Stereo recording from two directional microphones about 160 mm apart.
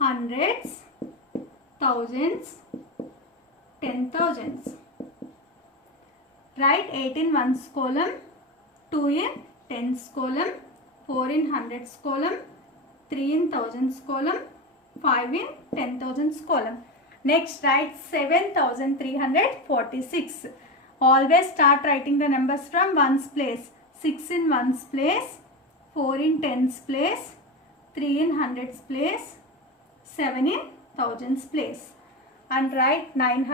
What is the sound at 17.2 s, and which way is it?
A woman's voice, 90° left.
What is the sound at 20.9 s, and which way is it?
A woman's voice, 45° left (ahead or behind).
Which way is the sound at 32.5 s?
75° left (ahead or behind).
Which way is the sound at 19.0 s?
65° left (ahead or behind).